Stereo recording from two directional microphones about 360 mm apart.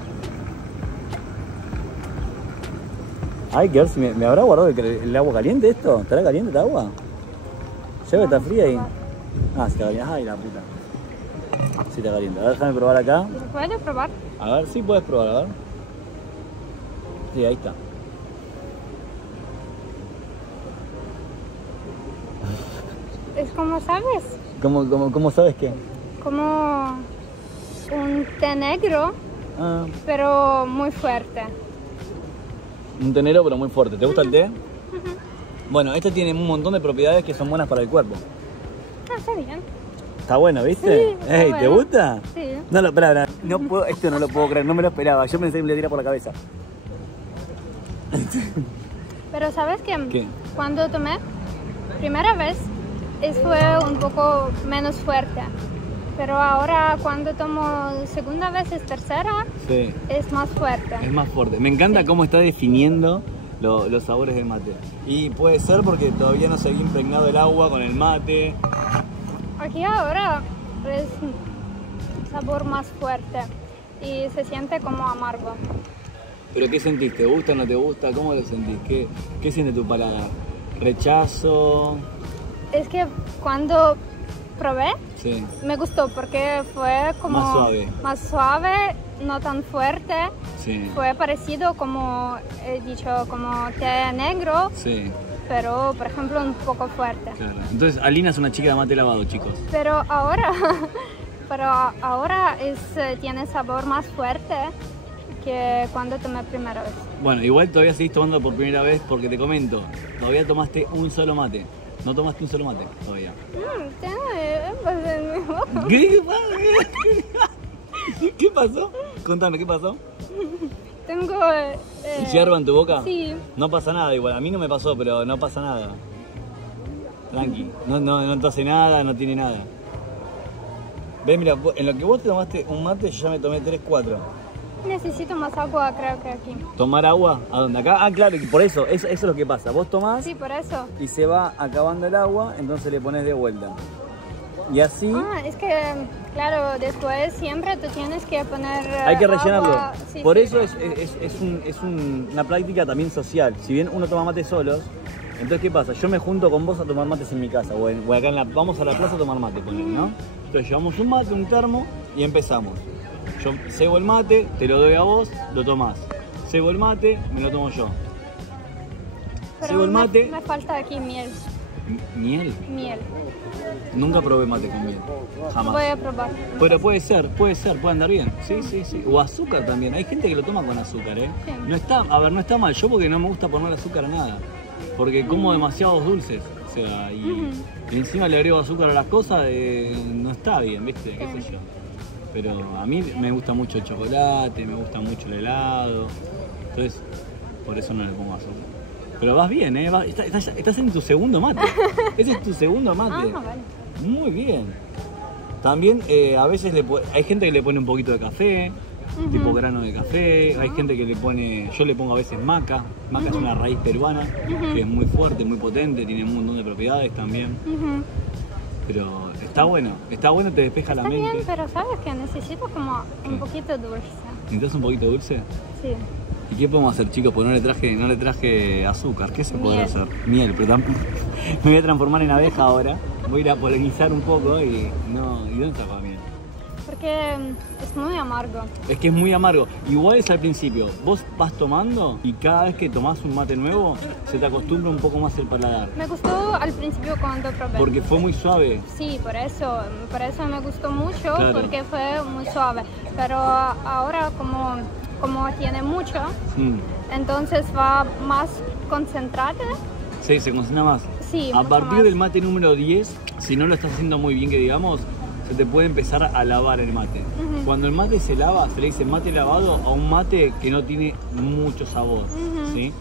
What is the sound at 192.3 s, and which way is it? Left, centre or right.
Speech, right.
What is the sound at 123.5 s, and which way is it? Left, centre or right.
Speech, centre.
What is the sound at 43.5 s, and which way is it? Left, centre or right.
Speech, centre.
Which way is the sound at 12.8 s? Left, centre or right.
Centre.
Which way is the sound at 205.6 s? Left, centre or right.
Right.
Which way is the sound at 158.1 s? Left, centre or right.
Centre.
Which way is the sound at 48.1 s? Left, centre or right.
Centre.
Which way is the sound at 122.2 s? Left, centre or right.
Centre.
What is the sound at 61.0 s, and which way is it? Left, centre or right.
Speech, right.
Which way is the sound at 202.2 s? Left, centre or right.
Right.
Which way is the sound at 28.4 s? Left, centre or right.
Centre.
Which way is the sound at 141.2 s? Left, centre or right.
Centre.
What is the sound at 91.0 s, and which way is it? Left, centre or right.
Speech, centre.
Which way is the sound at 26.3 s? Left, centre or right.
Centre.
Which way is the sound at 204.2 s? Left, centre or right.
Right.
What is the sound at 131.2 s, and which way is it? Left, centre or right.
Speech, centre.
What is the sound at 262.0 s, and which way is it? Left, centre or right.
Speech, right.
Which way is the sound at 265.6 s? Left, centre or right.
Right.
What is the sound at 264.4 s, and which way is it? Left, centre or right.
Speech, right.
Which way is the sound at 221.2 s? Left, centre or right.
Centre.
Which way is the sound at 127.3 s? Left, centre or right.
Centre.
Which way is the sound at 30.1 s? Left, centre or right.
Centre.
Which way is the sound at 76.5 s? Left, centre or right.
Right.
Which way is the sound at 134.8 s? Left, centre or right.
Centre.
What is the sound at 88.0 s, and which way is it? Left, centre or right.
A woman's voice, centre.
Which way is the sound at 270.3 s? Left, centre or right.
Right.